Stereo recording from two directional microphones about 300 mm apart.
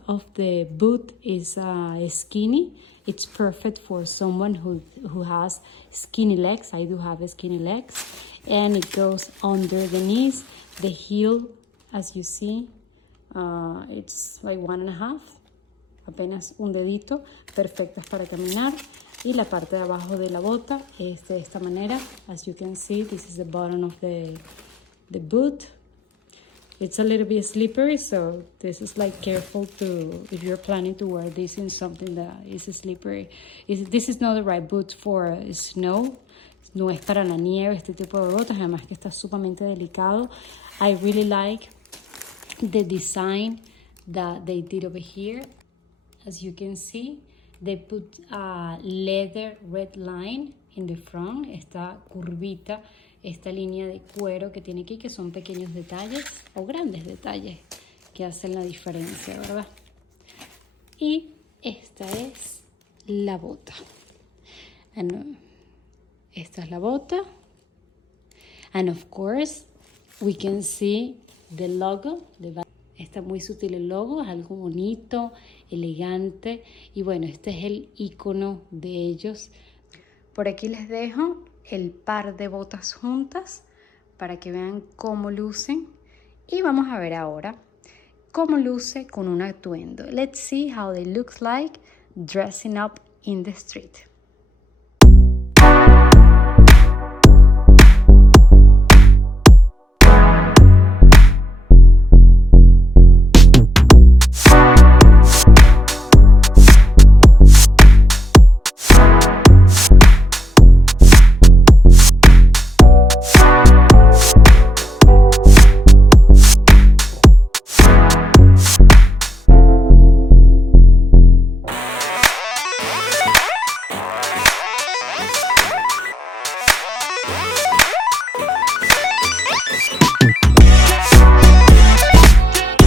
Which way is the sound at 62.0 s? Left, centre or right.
Centre.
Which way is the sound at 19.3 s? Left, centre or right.
Left.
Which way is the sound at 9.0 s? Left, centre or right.
Left.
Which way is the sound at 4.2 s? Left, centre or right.
Left.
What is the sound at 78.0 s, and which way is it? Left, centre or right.
A woman's voice, centre.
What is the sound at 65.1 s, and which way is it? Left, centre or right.
Speech, centre.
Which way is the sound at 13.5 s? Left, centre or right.
Left.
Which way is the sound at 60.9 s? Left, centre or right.
Centre.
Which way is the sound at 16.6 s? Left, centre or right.
Left.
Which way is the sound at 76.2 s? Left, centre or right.
Centre.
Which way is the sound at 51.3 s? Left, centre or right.
Centre.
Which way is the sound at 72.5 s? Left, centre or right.
Centre.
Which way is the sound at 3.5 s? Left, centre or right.
Centre.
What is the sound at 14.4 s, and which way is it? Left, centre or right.
Speech, left.